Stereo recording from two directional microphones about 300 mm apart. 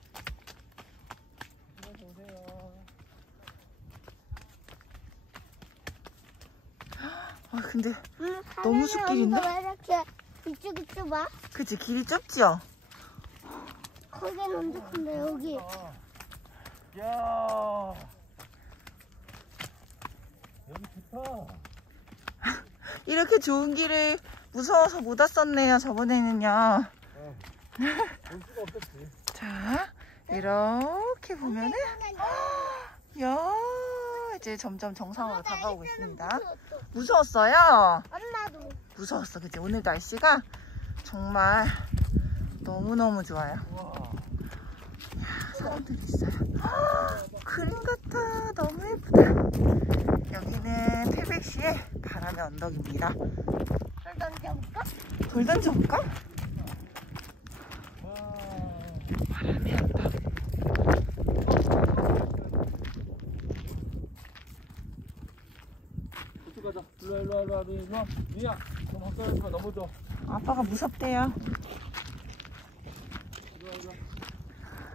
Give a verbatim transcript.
오세요. 아 근데 응, 너무 숲길인데? 이렇게 이쪽 이쪽 봐. 그치 길이 좁지요? 거기는 엄청 큰데 여기. 야 여기 좋다. 이렇게 좋은 길을 무서워서 못 왔었네요 저번에는요. 어, 올 수가 없었지. 자 이렇게 보면은 야 이제 점점 정상으로 다가오고 있습니다. 무서웠어요? 엄마도 무서웠어. 그치? 오늘 날씨가 정말 너무너무 좋아요. 이야, 사람들이 있어요. 허, 그림 같아. 너무 예쁘다. 여기는 태백시의 바람의 언덕입니다. 돌 던져볼까? 돌 던져볼까? 바람의 언덕. 가자. 일로와 일로와 일로와 일로와. 미야 좀 가까이 오지마. 넘어져. 아빠가 무섭대요. 일로와 일로와.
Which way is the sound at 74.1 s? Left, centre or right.
Centre.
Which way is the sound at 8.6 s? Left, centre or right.
Centre.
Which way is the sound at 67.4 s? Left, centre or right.
Centre.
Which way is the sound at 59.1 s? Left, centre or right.
Centre.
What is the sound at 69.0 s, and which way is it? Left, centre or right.
Speech, centre.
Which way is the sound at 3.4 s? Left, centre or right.
Centre.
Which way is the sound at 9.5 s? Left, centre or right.
Centre.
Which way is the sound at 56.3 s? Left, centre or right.
Centre.